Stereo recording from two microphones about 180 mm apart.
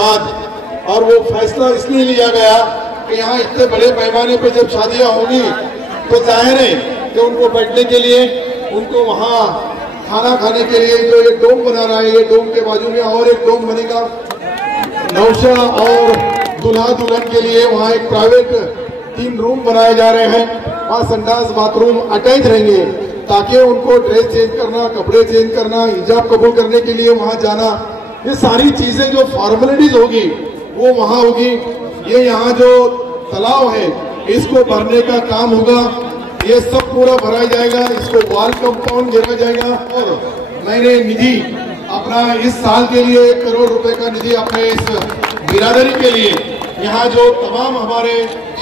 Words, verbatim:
और वो फैसला इसलिए लिया गया कि यहाँ इतने बड़े पैमाने पे जब शादियां होंगी तो जाहिर है कि उनको बैठने के लिए, उनको वहाँ खाना खाने के लिए जो ये डोम बना रहा है, ये डोम के बाजू में और एक डोम बनेगा नौशा और दुल्हा दुल्हन के लिए। वहाँ एक प्राइवेट तीन रूम बनाए जा रहे हैं, वहाँ संडास बाथरूम अटैच रहेंगे ताकि उनको ड्रेस चेंज करना, कपड़े चेंज करना, हिजाब कबूल करने के लिए वहाँ जाना, ये सारी चीजें जो फॉर्मेलिटीज होगी वो वहाँ होगी। ये यहाँ जो तालाब है इसको भरने का काम होगा, ये सब पूरा भरा जाएगा, इसको वॉल कंपाउंड गिरा जाएगा। और मैंने निधि अपना इस साल के लिए एक करोड़ रुपए का निधि अपने इस बिरादरी के लिए, यहाँ जो तमाम हमारे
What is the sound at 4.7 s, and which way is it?
A man's voice, 30° left (ahead or behind).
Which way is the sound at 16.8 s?
Centre (ahead or behind).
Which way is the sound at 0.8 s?
30° left (ahead or behind).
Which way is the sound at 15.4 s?
10° left (ahead or behind).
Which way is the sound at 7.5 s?
5° left (ahead or behind).